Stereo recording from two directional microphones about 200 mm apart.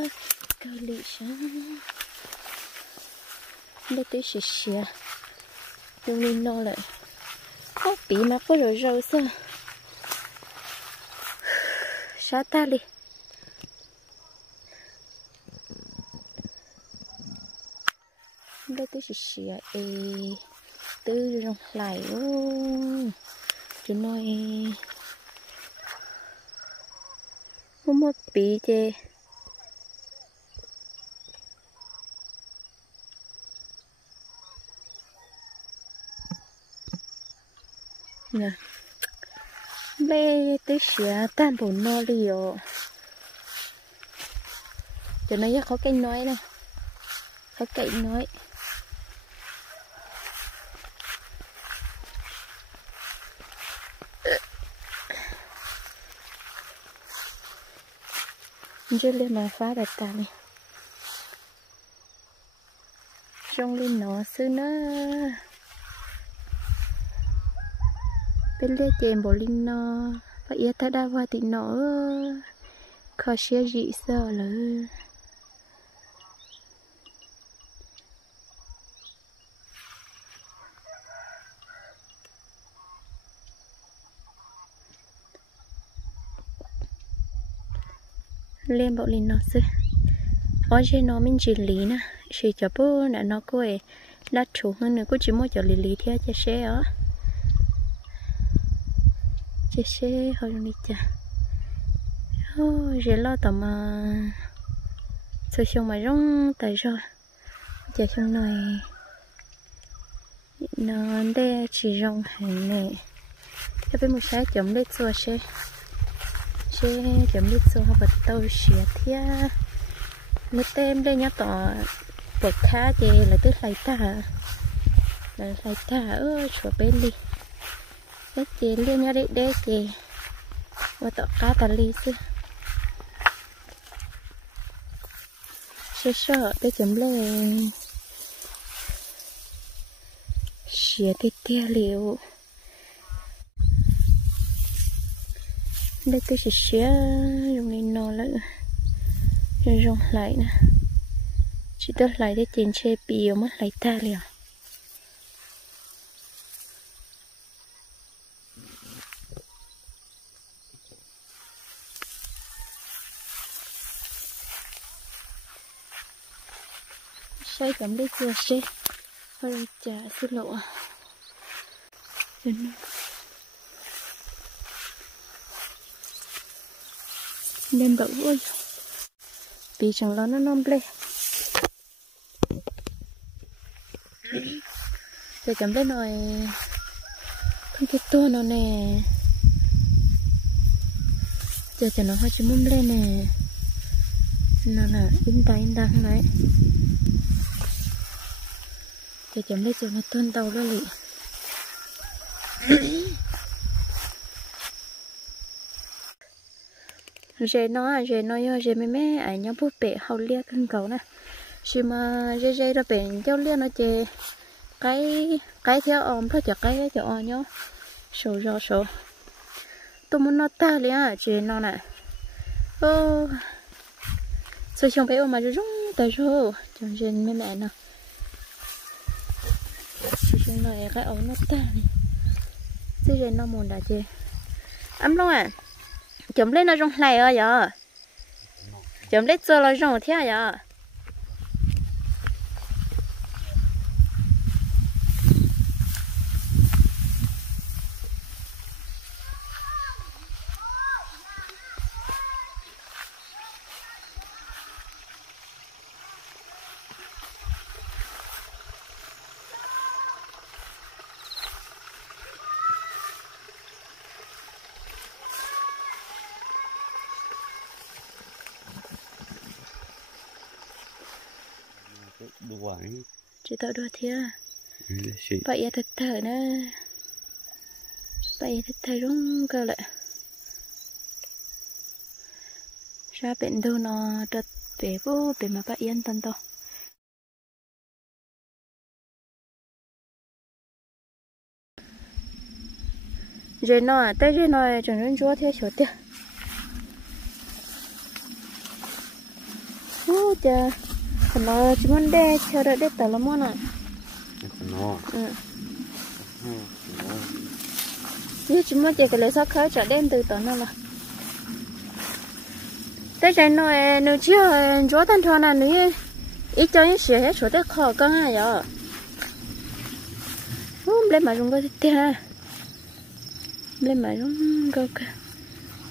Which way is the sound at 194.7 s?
10° right (ahead or behind).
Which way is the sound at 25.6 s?
10° right (ahead or behind).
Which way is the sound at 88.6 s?
5° right (ahead or behind).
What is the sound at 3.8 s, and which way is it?
Speech, 10° left (ahead or behind).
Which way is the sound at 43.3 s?
20° right (ahead or behind).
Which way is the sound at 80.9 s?
50° right (ahead or behind).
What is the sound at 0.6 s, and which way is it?
Speech, 25° left (ahead or behind).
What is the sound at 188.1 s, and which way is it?
Speech, 25° right (ahead or behind).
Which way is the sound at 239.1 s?
5° right (ahead or behind).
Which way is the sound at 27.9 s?
Centre (ahead or behind).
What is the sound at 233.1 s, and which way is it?
Speech, 15° right (ahead or behind).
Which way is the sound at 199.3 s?
20° right (ahead or behind).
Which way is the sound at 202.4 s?
15° right (ahead or behind).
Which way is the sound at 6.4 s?
20° left (ahead or behind).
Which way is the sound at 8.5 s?
25° left (ahead or behind).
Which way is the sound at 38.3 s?
10° right (ahead or behind).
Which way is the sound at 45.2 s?
20° right (ahead or behind).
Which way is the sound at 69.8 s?
15° right (ahead or behind).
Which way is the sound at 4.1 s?
20° left (ahead or behind).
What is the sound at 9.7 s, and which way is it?
Walk, 10° left (ahead or behind).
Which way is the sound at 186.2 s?
15° right (ahead or behind).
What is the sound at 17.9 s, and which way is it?
Cricket, 10° right (ahead or behind).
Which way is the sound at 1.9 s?
5° left (ahead or behind).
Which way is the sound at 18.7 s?
15° right (ahead or behind).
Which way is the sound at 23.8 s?
25° right (ahead or behind).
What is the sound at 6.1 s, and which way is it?
Speech, 10° left (ahead or behind).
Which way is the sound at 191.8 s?
15° right (ahead or behind).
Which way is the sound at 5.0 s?
5° left (ahead or behind).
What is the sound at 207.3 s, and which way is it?
Speech, 10° right (ahead or behind).